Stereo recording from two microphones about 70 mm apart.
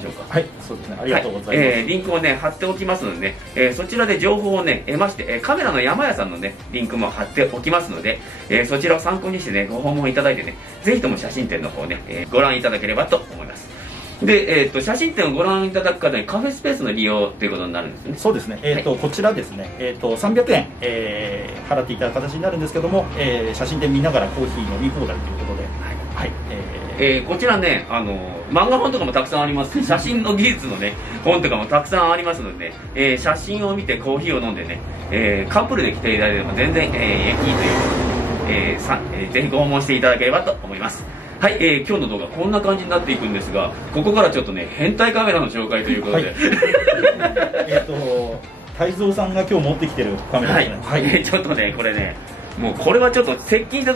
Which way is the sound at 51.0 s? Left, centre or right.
Right.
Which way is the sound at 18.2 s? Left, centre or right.
Right.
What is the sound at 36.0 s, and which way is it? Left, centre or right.
Speech, right.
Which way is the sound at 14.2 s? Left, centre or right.
Right.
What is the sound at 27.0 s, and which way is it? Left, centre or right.
A man's voice, right.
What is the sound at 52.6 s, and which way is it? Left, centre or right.
Speech, right.